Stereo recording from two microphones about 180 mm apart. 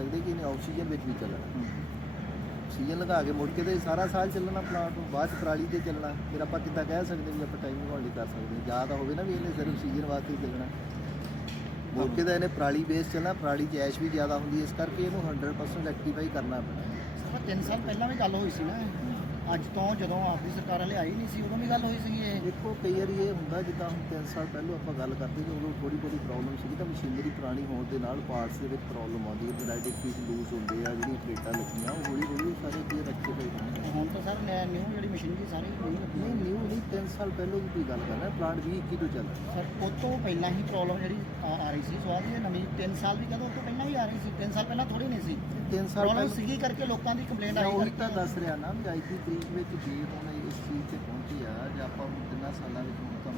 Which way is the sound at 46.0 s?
45° right (ahead or behind).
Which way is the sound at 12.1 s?
10° right (ahead or behind).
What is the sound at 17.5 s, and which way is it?
Speech, 50° right (ahead or behind).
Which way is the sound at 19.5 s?
50° right (ahead or behind).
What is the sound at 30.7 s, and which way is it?
Speech, 20° left (ahead or behind).